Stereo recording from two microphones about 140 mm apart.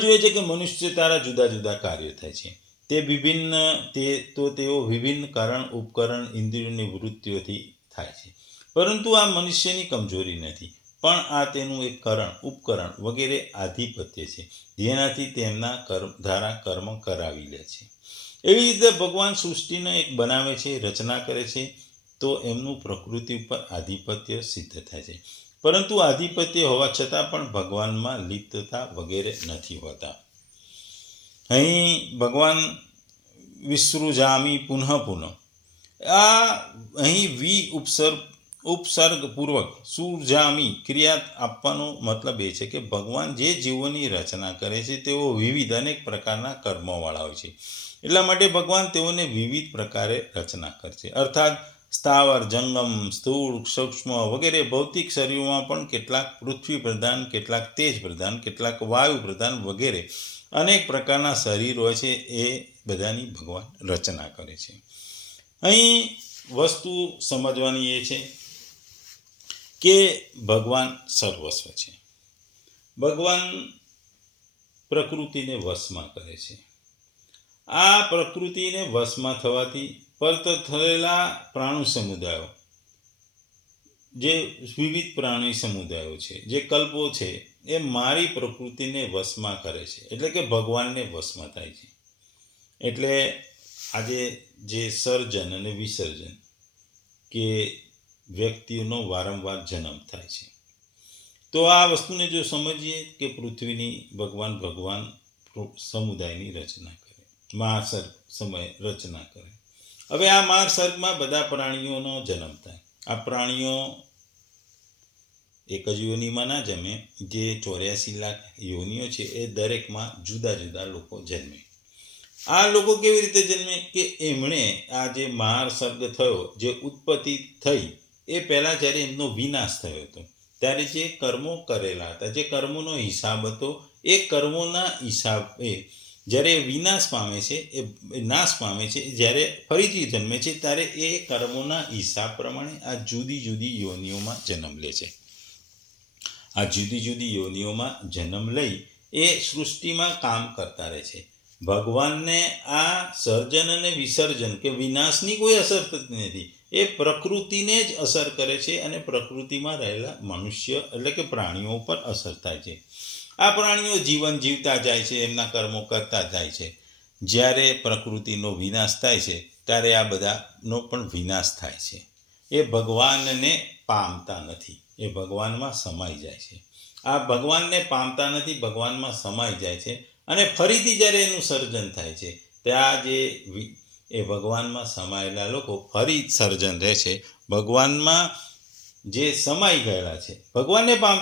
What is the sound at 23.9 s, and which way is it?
Speech, 25° left (ahead or behind).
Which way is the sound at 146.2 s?
40° left (ahead or behind).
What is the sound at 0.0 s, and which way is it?
Speech, 30° left (ahead or behind).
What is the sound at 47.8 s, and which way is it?
A man's voice, 30° left (ahead or behind).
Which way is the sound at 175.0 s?
35° left (ahead or behind).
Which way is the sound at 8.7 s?
30° left (ahead or behind).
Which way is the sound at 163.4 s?
45° left (ahead or behind).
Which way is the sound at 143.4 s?
25° left (ahead or behind).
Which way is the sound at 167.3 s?
30° left (ahead or behind).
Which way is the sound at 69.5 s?
25° left (ahead or behind).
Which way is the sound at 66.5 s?
40° left (ahead or behind).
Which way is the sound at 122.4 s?
40° left (ahead or behind).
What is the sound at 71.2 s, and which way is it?
Speech, 45° left (ahead or behind).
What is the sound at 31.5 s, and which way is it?
Speech, 25° left (ahead or behind).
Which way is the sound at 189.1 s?
40° left (ahead or behind).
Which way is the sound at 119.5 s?
45° left (ahead or behind).